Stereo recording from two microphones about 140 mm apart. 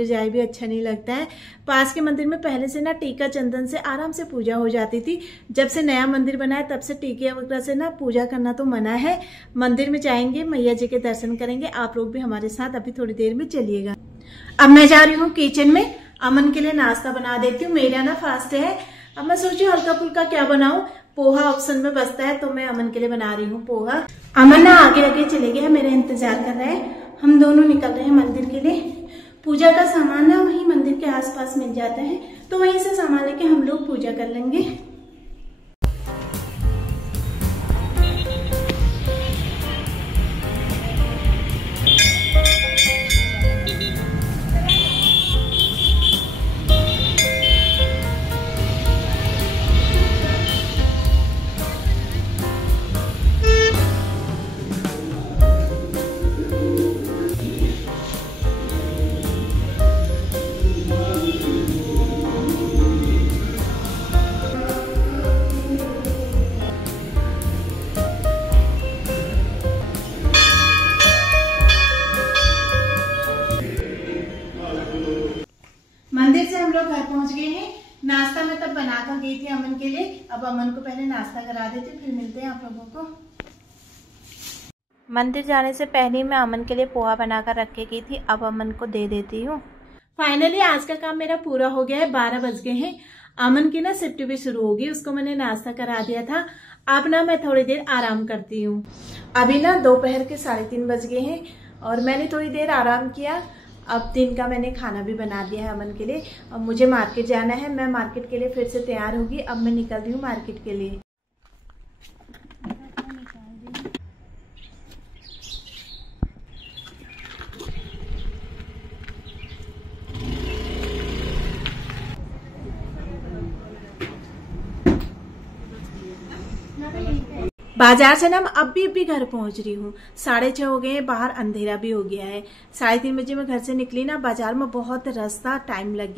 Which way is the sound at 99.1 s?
5° right (ahead or behind).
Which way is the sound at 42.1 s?
Centre (ahead or behind).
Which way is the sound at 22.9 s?
Centre (ahead or behind).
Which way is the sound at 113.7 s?
20° right (ahead or behind).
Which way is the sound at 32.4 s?
5° left (ahead or behind).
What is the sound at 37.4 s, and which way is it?
Music, centre (ahead or behind).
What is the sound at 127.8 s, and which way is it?
A woman's voice, centre (ahead or behind).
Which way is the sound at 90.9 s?
10° left (ahead or behind).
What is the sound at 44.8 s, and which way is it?
Fire alarm, centre (ahead or behind).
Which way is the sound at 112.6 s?
15° right (ahead or behind).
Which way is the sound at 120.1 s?
35° right (ahead or behind).